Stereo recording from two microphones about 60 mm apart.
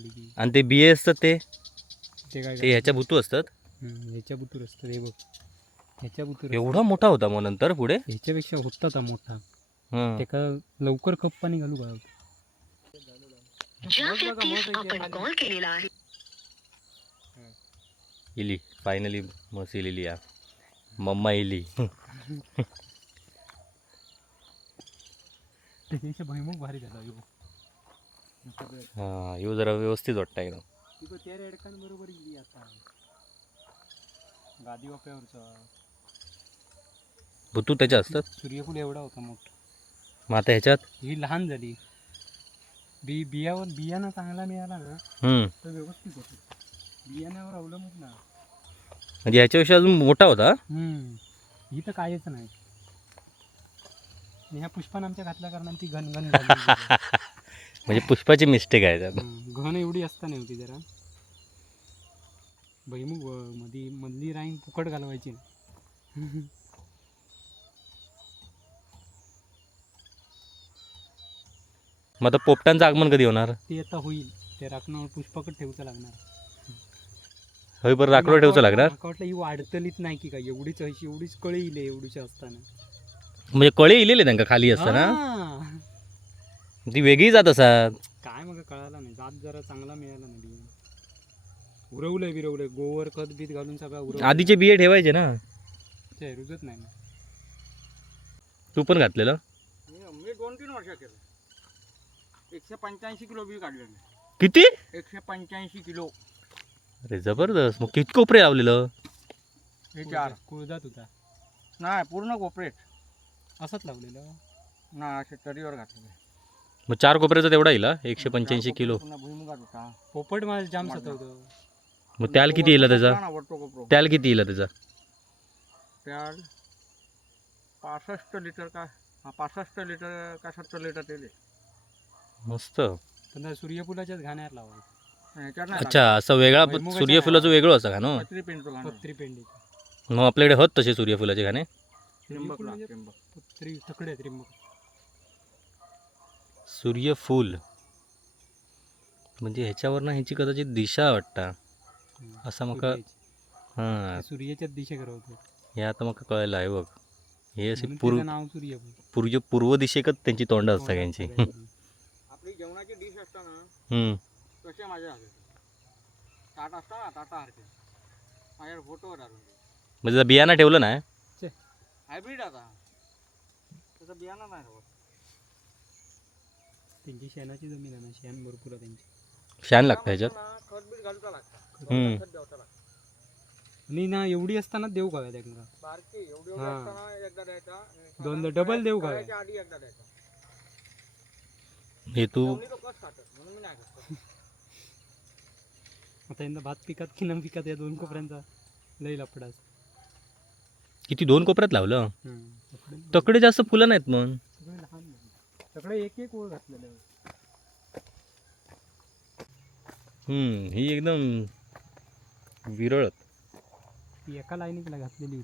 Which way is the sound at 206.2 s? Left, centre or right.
Right.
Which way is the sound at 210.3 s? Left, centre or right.
Centre.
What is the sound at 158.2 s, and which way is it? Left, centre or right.
Speech, right.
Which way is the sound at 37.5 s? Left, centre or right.
Left.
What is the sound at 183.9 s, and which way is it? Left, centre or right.
Speech, centre.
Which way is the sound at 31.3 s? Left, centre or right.
Left.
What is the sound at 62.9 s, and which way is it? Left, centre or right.
Speech, right.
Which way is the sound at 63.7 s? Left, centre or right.
Centre.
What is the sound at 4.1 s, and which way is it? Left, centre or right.
Speech, right.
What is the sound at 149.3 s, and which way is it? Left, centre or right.
Speech, centre.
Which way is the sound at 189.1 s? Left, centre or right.
Left.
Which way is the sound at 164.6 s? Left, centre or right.
Left.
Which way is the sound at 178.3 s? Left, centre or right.
Right.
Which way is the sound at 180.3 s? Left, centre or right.
Left.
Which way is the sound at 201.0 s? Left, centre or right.
Centre.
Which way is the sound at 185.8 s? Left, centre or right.
Left.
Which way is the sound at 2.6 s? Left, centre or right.
Centre.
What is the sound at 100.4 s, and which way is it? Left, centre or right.
Speech, right.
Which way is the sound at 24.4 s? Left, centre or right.
Centre.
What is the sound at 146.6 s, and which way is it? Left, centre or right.
Speech, centre.